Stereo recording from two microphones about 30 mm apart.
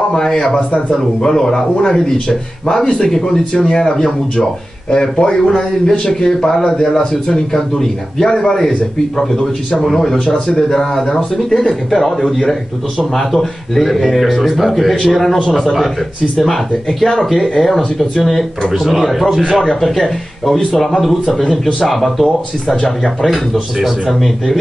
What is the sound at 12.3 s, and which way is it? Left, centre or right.
A man's voice, centre.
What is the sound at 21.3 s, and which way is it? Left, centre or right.
A man's voice, centre.